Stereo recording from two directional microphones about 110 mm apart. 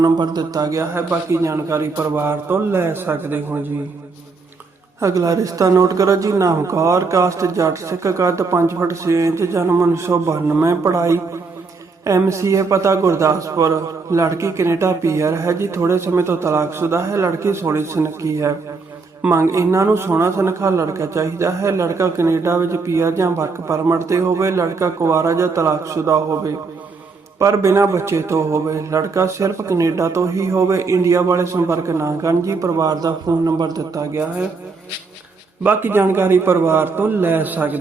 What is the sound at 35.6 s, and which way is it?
A man's voice, 20° right (ahead or behind).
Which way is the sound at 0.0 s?
40° right (ahead or behind).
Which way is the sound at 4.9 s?
30° right (ahead or behind).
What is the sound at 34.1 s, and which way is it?
A man's voice, 20° right (ahead or behind).